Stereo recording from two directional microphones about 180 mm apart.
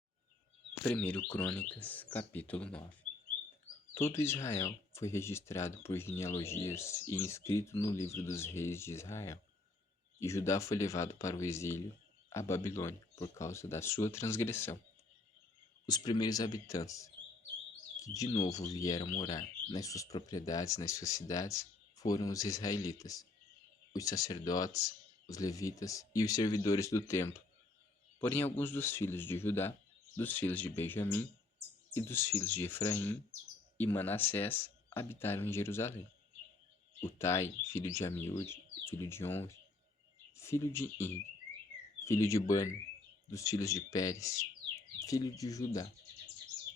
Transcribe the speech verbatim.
primeiro Crônicas, capítulo nove. Todo Israel foi registrado por genealogias e inscrito no livro dos reis de Israel. E Judá foi levado para o exílio, a Babilônia, por causa da sua transgressão. Os primeiros habitantes, que de novo vieram morar nas suas propriedades, nas suas cidades, foram os israelitas, os sacerdotes, os levitas e os servidores do templo. Porém, alguns dos filhos de Judá, dos filhos de Benjamim e dos filhos de Efraim e Manassés habitaram em Jerusalém. Utai, filho de Amiúde, filho de Onri, filho de In, filho de Bani, dos filhos de Pérez, filho de Judá,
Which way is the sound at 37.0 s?
15° left (ahead or behind).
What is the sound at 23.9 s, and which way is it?
Speech, 20° left (ahead or behind).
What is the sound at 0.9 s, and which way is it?
Speech, 5° left (ahead or behind).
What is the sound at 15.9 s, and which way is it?
Speech, 20° left (ahead or behind).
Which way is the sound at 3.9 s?
15° left (ahead or behind).